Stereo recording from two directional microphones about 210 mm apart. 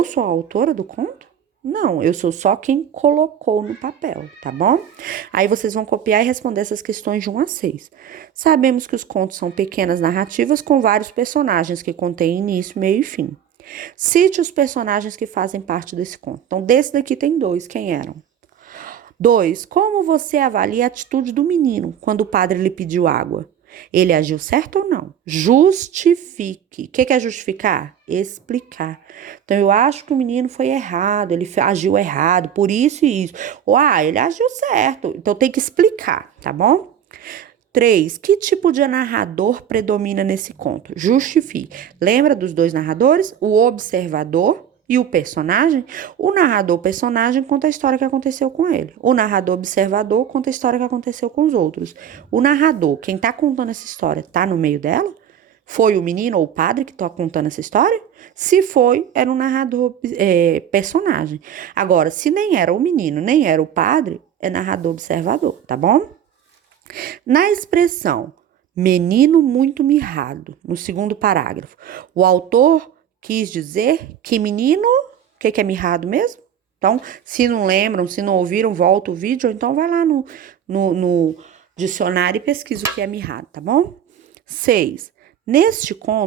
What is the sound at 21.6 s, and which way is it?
Speech, 40° right (ahead or behind).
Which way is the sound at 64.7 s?
35° right (ahead or behind).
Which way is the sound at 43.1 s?
40° right (ahead or behind).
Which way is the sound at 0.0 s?
40° right (ahead or behind).